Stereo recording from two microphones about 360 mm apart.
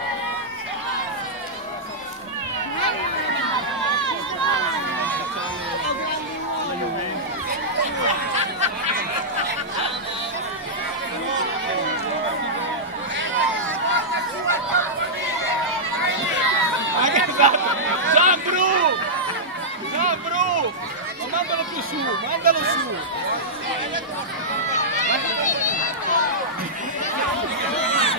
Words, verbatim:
Ciao Bru! Ciao Bru! Ma mandalo più su, mandalo su!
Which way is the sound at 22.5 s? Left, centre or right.
Right.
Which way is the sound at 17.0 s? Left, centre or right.
Right.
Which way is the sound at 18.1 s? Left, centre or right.
Right.